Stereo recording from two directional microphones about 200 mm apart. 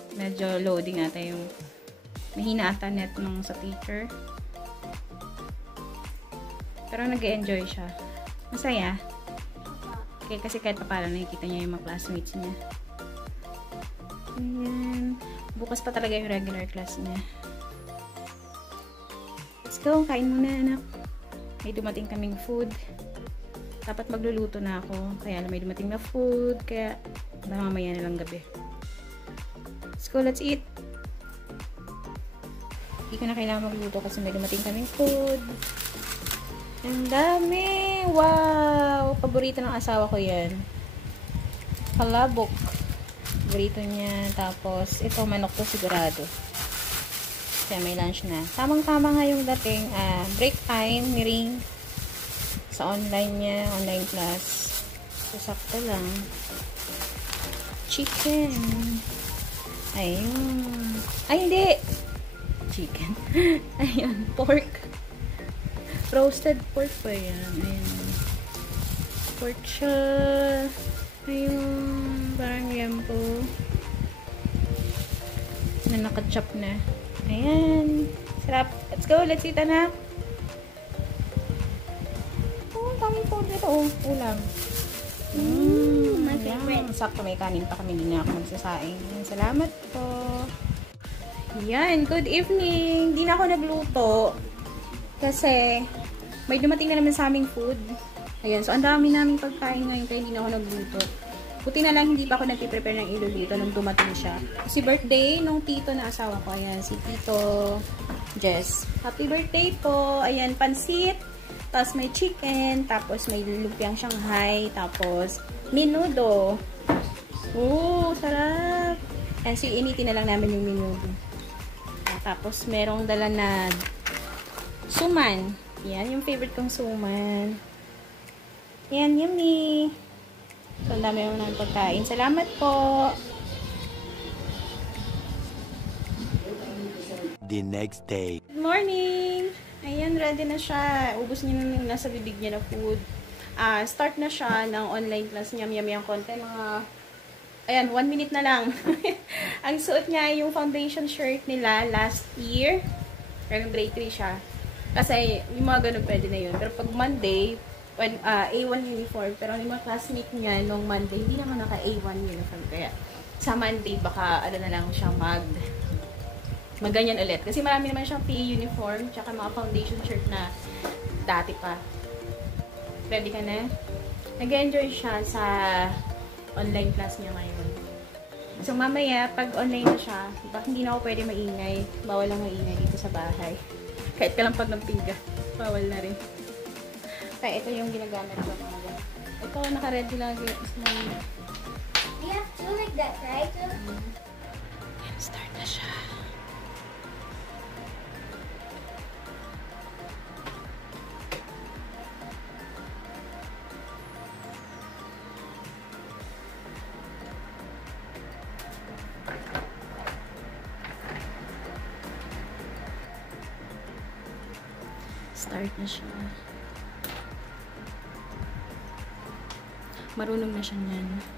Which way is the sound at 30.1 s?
Centre (ahead or behind).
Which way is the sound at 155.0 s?
5° right (ahead or behind).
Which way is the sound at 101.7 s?
15° right (ahead or behind).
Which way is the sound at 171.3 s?
5° right (ahead or behind).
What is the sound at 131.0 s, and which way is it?
Speech, 10° right (ahead or behind).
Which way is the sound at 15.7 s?
Centre (ahead or behind).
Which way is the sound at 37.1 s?
10° right (ahead or behind).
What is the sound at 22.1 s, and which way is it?
Speech, centre (ahead or behind).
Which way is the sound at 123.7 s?
15° left (ahead or behind).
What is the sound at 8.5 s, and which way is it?
Music, 5° right (ahead or behind).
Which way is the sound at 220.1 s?
Centre (ahead or behind).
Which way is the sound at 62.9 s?
10° right (ahead or behind).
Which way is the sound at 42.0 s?
10° right (ahead or behind).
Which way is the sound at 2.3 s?
5° right (ahead or behind).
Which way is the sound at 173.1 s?
5° right (ahead or behind).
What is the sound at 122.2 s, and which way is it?
Speech, 10° right (ahead or behind).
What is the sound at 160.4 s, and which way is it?
A woman's voice, 15° right (ahead or behind).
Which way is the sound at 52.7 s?
5° right (ahead or behind).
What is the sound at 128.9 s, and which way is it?
Speech, 10° right (ahead or behind).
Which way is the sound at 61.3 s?
Centre (ahead or behind).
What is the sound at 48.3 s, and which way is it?
A woman's voice, centre (ahead or behind).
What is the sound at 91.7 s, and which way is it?
A woman's voice, 5° right (ahead or behind).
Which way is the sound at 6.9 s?
Centre (ahead or behind).